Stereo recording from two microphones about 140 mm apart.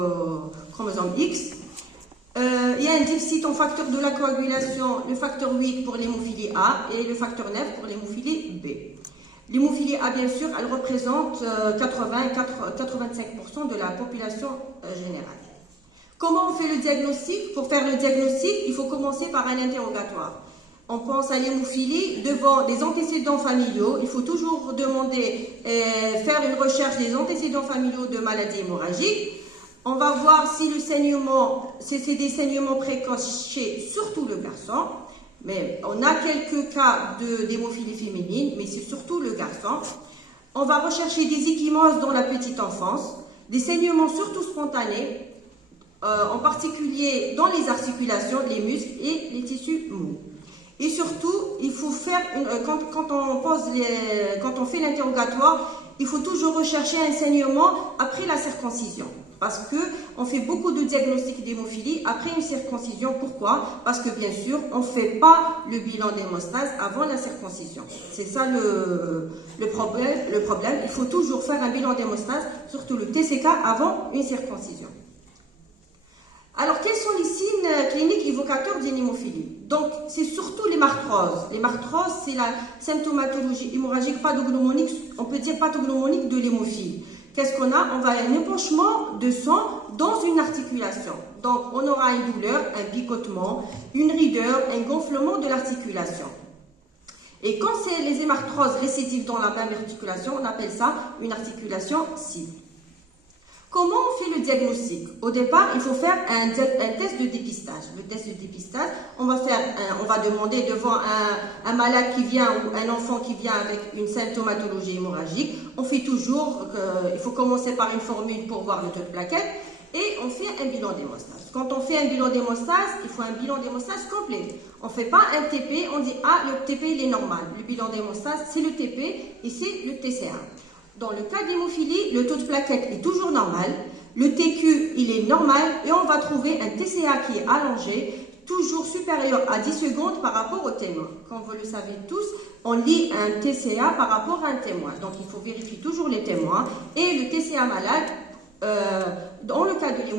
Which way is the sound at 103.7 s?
25° right (ahead or behind).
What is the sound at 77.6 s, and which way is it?
A woman's voice, 30° right (ahead or behind).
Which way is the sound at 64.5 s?
30° right (ahead or behind).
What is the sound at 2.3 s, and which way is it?
Female singing, 30° right (ahead or behind).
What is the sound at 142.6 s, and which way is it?
A woman's voice, 25° right (ahead or behind).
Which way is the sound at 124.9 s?
25° right (ahead or behind).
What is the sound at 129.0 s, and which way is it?
A woman's voice, 30° right (ahead or behind).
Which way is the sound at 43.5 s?
30° right (ahead or behind).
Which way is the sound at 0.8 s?
30° right (ahead or behind).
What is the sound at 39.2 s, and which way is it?
Speech, 30° right (ahead or behind).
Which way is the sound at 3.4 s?
30° right (ahead or behind).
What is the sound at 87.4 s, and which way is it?
A woman's voice, 30° right (ahead or behind).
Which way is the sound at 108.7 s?
25° right (ahead or behind).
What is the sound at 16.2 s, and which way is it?
A man's voice, 25° right (ahead or behind).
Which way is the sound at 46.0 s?
30° right (ahead or behind).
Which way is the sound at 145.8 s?
30° right (ahead or behind).